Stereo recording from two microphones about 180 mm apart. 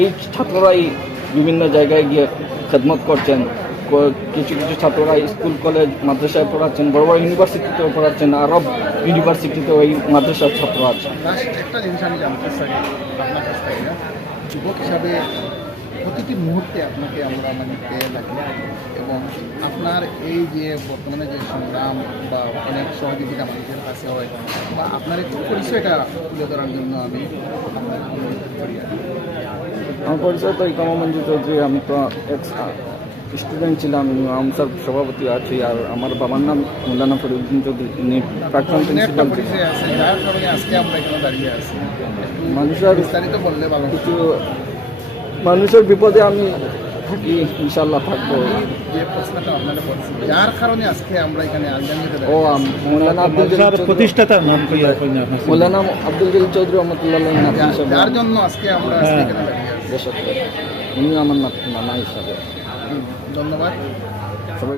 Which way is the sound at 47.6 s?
20° left (ahead or behind).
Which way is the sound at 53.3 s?
45° right (ahead or behind).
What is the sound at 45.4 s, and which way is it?
Speech, 15° left (ahead or behind).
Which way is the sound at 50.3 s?
90° left.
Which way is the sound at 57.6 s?
90° left.